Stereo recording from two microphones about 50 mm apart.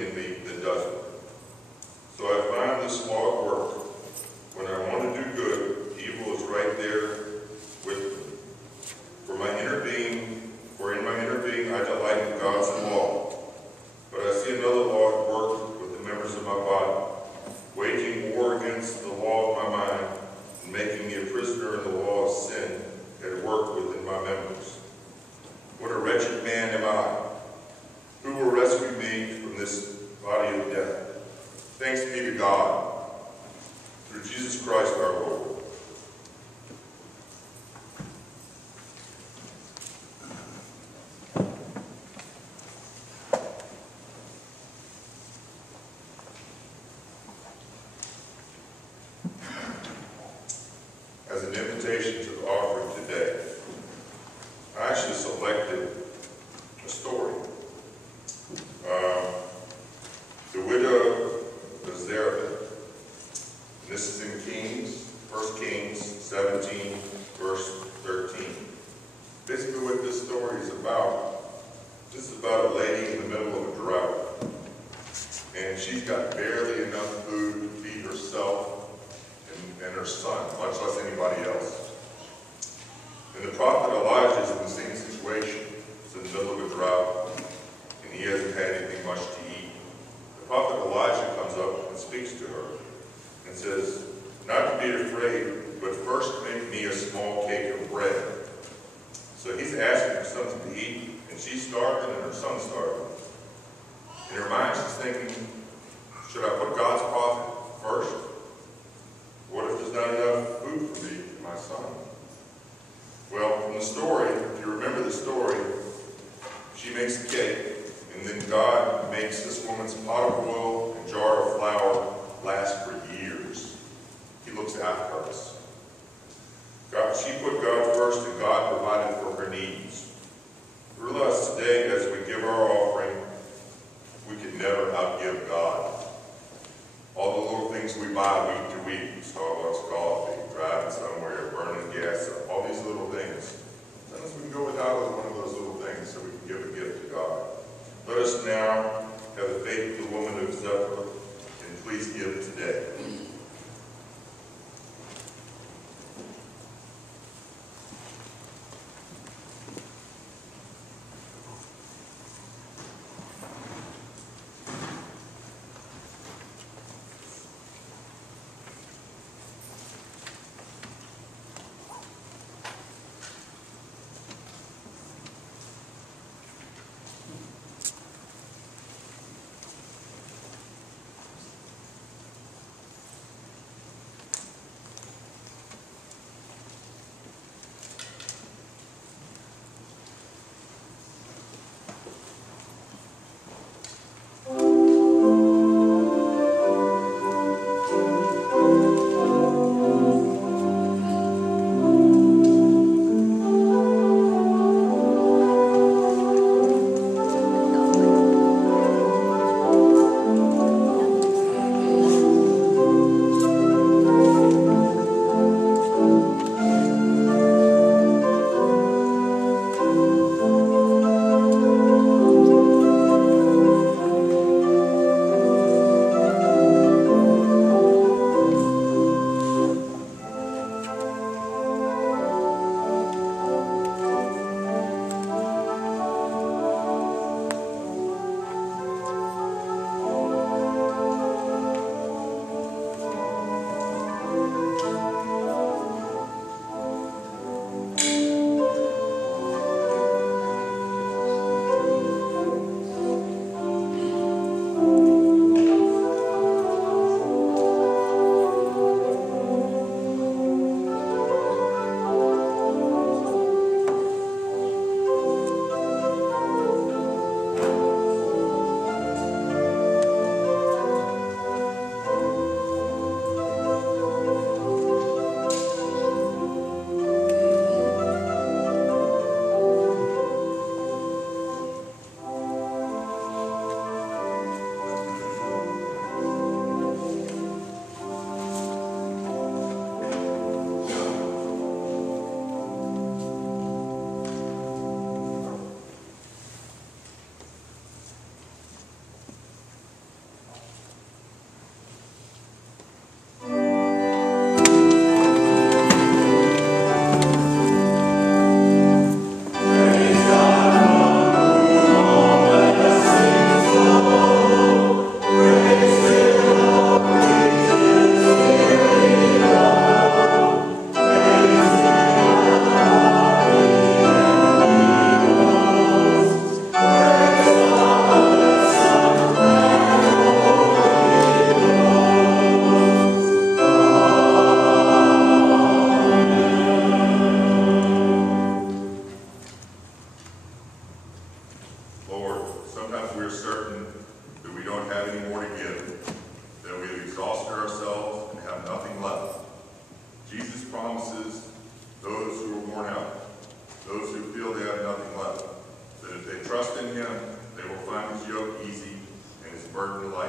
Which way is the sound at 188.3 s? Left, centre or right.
Left.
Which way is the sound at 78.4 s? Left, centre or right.
Centre.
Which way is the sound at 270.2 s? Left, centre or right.
Centre.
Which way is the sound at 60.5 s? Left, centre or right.
Centre.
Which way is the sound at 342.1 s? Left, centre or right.
Centre.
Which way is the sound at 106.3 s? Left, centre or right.
Centre.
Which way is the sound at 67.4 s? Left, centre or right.
Centre.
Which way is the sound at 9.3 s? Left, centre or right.
Centre.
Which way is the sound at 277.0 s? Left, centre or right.
Centre.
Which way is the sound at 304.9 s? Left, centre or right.
Centre.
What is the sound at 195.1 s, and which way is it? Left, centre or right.
Music, centre.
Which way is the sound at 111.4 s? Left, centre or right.
Centre.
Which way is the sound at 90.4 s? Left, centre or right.
Centre.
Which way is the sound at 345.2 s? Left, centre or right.
Centre.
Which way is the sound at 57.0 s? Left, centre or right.
Centre.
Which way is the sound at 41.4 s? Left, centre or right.
Left.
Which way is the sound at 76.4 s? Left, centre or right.
Centre.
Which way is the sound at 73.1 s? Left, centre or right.
Centre.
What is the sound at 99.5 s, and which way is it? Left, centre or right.
A man's voice, centre.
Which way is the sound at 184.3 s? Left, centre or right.
Left.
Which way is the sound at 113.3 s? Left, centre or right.
Centre.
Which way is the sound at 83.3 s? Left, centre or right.
Centre.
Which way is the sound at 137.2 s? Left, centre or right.
Centre.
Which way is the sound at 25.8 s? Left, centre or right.
Centre.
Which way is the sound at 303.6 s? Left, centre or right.
Centre.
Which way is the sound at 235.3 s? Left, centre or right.
Centre.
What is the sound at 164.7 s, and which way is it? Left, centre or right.
Sliding door, left.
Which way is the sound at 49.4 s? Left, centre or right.
Centre.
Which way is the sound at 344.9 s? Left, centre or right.
Left.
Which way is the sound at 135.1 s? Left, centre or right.
Centre.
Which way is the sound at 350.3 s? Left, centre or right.
Centre.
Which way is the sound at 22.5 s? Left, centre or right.
Centre.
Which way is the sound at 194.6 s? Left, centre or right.
Centre.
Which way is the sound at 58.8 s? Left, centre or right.
Centre.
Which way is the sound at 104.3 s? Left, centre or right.
Centre.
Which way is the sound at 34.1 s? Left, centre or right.
Centre.